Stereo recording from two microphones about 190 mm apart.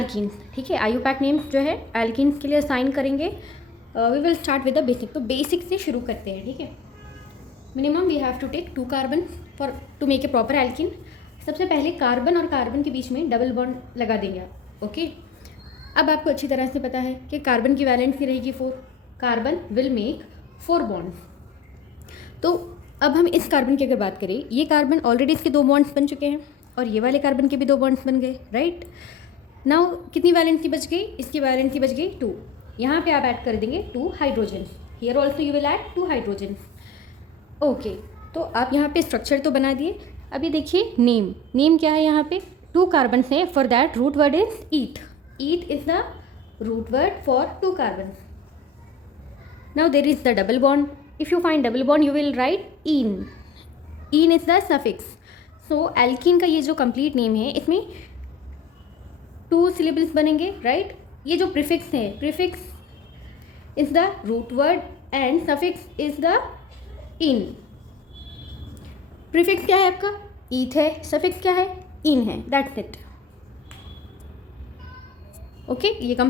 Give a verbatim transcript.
Alkene, ठीक है। आई you pack name जो है एल्कीन के लिए असाइन करेंगे। We will start with the basic, तो बेसिक से शुरू करते हैं, ठीक है। Minimum we have to take to carbon for to make a proper alkene. सबसे पहले कार्बन और कार्बन के बीच में डबल बॉन्ड लगा देंगे आप, ओके। अब आपको अच्छी तरह से पता है कि कार्बन की वैलेंसी रहेगी four, carbon will make four bond. तो अब हम इस कार्बन की अगर बात करें, ये कार्बन ऑलरेडी इसके दो बॉन्ड्स बन चुके हैं और ये वाले कार्बन के भी दो बॉन्ड्स बन गए, राइट। नाउ कितनी वैलेंसी बच गई, इसकी वैलेंसी बच गई टू। यहाँ पे आप ऐड कर देंगे to hydrogen, here also you will add to hydrogen, okay. तो आप यहाँ पे स्ट्रक्चर तो बना दिए। अभी देखिए नेम, नेम क्या है यहाँ पे, टू कार्बन है, for that root word is ईथ, ईथ is the root word for to carbon. Now there is the double bond, if you find double bond you will write ene, ene is the suffix। so alkene का ये जो complete name है इसमें two syllables बनेंगे, right। ये जो prefix है, prefix is the root word and suffix is the ene। prefix क्या है आपका, eth है, suffix क्या है, ene है, that's it, okay। ये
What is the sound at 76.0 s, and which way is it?
A woman's voice, 50° left (ahead or behind).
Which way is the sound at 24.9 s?
55° left (ahead or behind).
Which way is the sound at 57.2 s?
45° left (ahead or behind).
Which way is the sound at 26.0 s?
35° left (ahead or behind).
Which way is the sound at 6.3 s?
65° left (ahead or behind).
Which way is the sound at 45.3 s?
60° left (ahead or behind).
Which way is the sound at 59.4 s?
45° left (ahead or behind).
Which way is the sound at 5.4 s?
50° left (ahead or behind).